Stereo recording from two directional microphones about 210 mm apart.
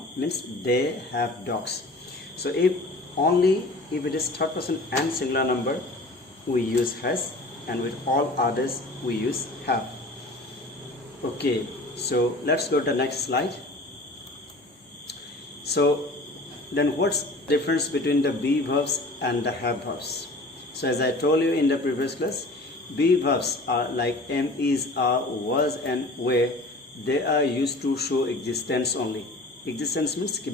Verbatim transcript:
means they have dogs. So if only if it is third person and singular number, we use has, and with all others we use have. Okay, so let's go to the next slide. So then what's the difference between the be verbs and the have verbs? So as I told you in the previous class, be verbs are like am, is, are, was and were. They are used to show existence only. Existence means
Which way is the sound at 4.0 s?
50° left (ahead or behind).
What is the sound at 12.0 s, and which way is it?
Speech, 50° left (ahead or behind).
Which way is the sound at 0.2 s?
55° left (ahead or behind).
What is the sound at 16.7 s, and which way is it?
A man's voice, 50° left (ahead or behind).